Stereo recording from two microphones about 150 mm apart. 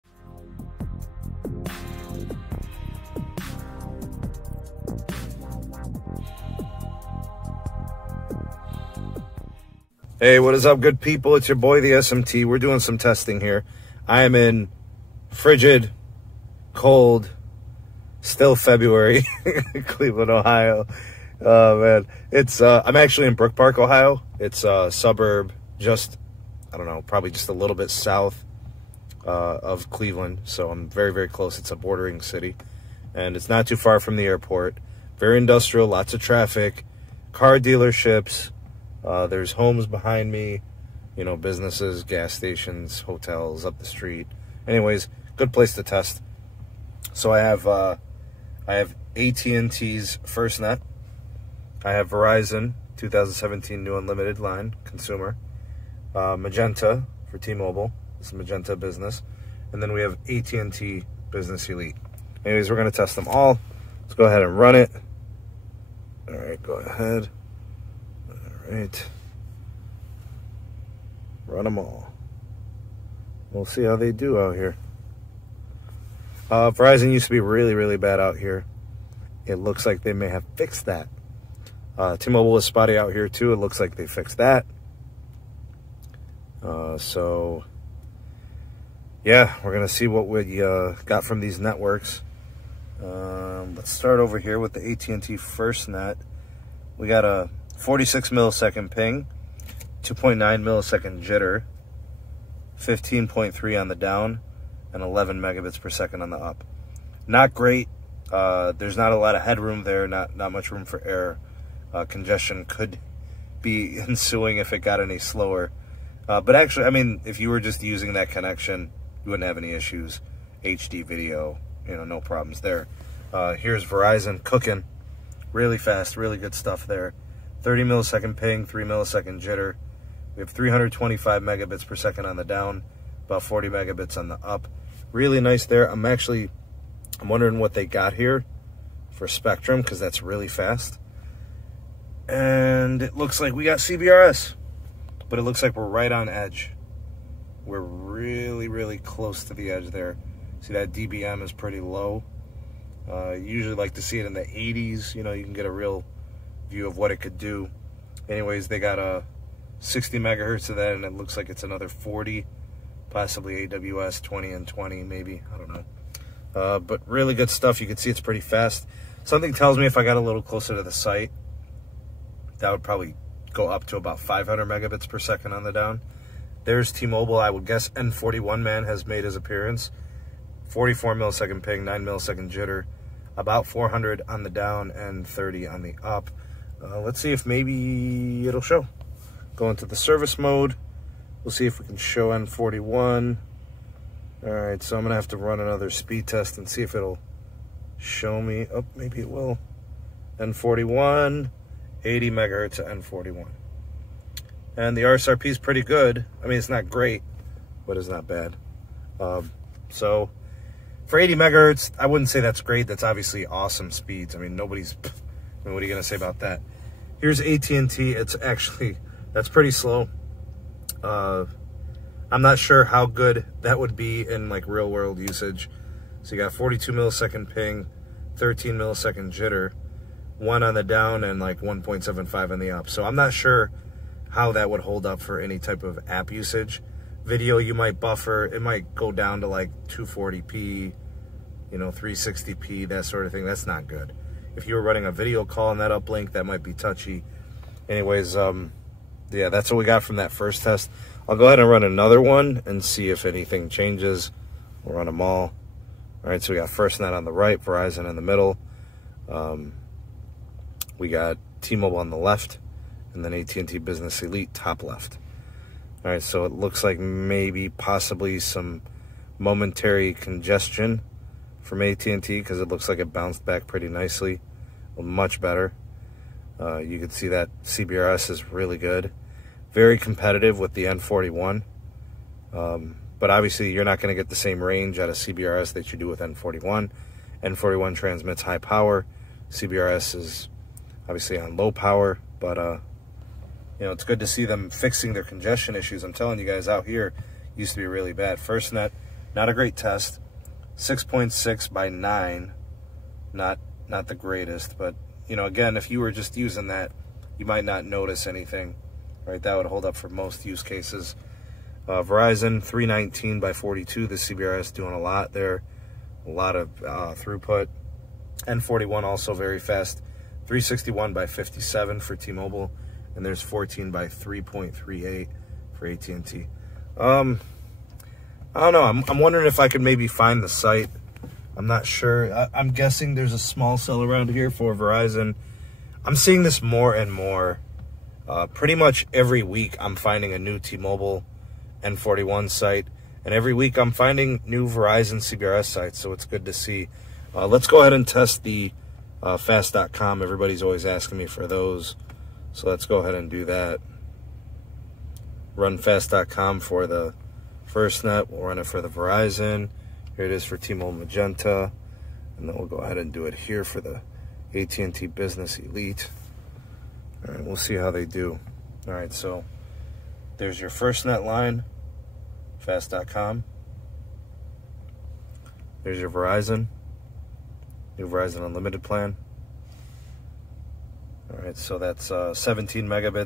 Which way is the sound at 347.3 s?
35° left (ahead or behind).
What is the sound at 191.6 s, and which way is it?
Speech, 20° left (ahead or behind).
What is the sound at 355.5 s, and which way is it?
Speech, 40° left (ahead or behind).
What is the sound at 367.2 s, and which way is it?
Speech, 15° left (ahead or behind).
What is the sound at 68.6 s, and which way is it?
Speech, 20° left (ahead or behind).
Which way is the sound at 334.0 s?
50° left (ahead or behind).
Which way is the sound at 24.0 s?
30° left (ahead or behind).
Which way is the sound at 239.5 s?
30° left (ahead or behind).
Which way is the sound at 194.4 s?
15° left (ahead or behind).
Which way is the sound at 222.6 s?
15° left (ahead or behind).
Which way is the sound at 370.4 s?
30° left (ahead or behind).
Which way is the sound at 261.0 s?
25° left (ahead or behind).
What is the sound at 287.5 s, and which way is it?
Speech, 25° left (ahead or behind).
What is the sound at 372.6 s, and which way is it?
Speech, 30° left (ahead or behind).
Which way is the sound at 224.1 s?
30° left (ahead or behind).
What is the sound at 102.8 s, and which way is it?
Speech, 15° left (ahead or behind).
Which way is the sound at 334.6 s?
25° left (ahead or behind).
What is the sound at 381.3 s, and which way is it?
Speech, 20° left (ahead or behind).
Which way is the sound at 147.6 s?
20° left (ahead or behind).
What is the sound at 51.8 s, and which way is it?
Speech, 15° left (ahead or behind).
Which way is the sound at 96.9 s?
20° left (ahead or behind).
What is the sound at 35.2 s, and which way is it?
Speech, 35° left (ahead or behind).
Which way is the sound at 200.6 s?
10° left (ahead or behind).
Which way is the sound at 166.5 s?
25° left (ahead or behind).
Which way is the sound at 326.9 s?
15° left (ahead or behind).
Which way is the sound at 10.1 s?
5° left (ahead or behind).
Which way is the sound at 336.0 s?
20° left (ahead or behind).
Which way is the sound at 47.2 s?
25° left (ahead or behind).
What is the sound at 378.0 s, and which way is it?
Speech, 15° left (ahead or behind).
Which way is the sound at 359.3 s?
30° left (ahead or behind).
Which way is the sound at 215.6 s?
10° left (ahead or behind).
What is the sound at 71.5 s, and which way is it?
Speech, 20° left (ahead or behind).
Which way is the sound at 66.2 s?
20° left (ahead or behind).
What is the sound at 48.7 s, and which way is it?
Speech, 25° left (ahead or behind).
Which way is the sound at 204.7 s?
10° left (ahead or behind).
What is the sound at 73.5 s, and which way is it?
Speech, 20° left (ahead or behind).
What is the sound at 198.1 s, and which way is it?
Speech, 15° left (ahead or behind).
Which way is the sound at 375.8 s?
15° left (ahead or behind).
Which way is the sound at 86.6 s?
30° left (ahead or behind).